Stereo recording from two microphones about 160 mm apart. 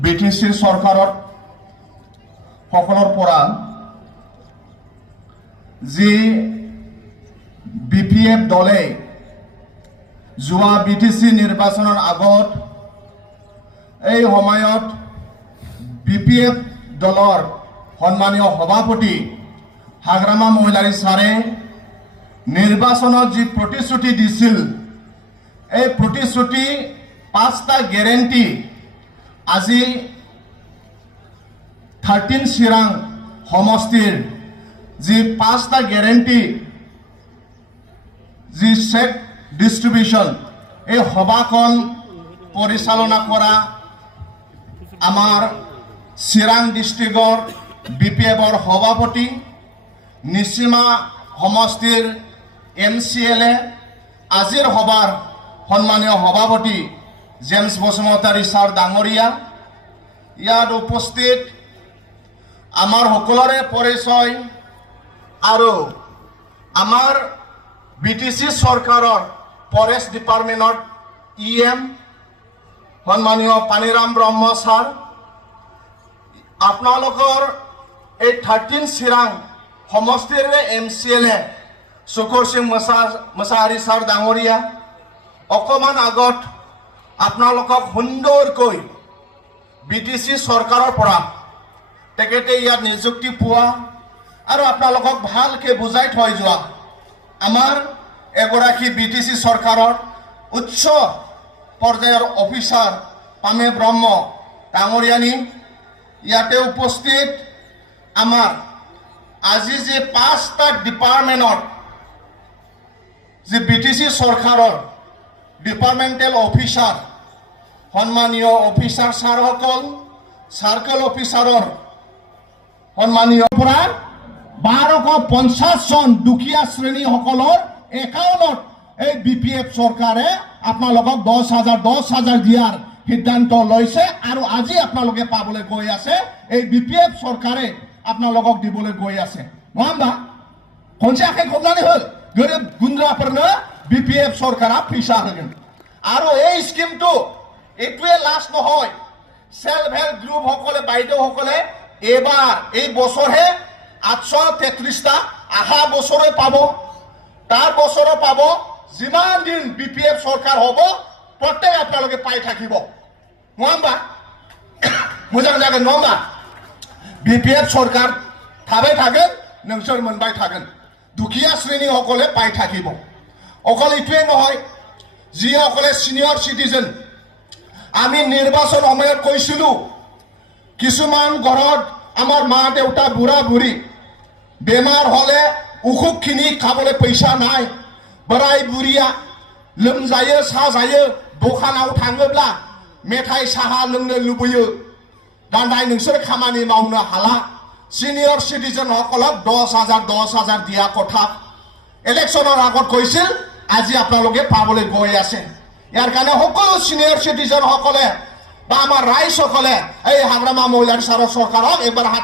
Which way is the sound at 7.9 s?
55° left (ahead or behind).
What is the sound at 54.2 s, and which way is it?
A man's voice, 55° left (ahead or behind).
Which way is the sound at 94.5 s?
55° left (ahead or behind).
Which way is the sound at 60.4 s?
55° left (ahead or behind).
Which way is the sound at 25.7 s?
55° left (ahead or behind).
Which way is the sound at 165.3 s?
50° left (ahead or behind).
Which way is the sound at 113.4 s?
55° left (ahead or behind).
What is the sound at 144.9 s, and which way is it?
A man's voice, 55° left (ahead or behind).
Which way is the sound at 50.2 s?
60° left (ahead or behind).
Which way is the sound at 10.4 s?
55° left (ahead or behind).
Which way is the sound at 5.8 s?
55° left (ahead or behind).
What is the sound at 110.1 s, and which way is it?
A man's voice, 55° left (ahead or behind).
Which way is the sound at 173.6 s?
55° left (ahead or behind).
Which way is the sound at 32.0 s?
55° left (ahead or behind).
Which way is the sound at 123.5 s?
55° left (ahead or behind).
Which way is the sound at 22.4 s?
55° left (ahead or behind).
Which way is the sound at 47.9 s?
55° left (ahead or behind).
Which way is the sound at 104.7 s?
55° left (ahead or behind).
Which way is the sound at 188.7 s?
55° left (ahead or behind).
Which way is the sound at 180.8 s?
55° left (ahead or behind).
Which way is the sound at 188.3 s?
55° left (ahead or behind).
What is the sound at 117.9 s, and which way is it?
A man's voice, 50° left (ahead or behind).